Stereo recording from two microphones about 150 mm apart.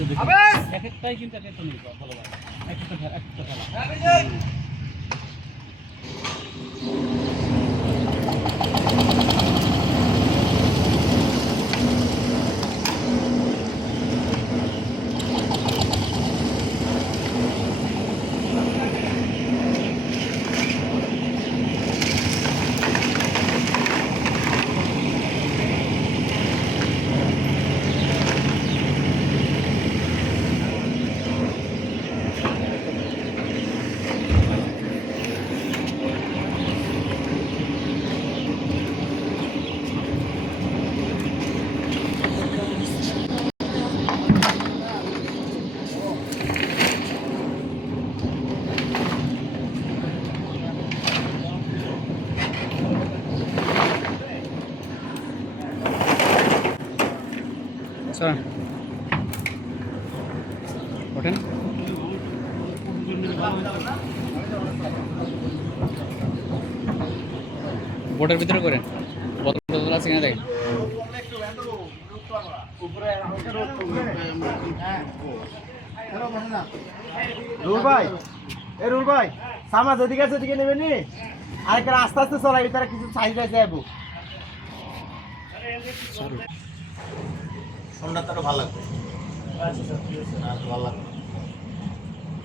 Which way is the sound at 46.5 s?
85° left.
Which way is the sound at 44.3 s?
80° right.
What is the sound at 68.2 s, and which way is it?
Speech, 30° left (ahead or behind).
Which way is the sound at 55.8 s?
55° left (ahead or behind).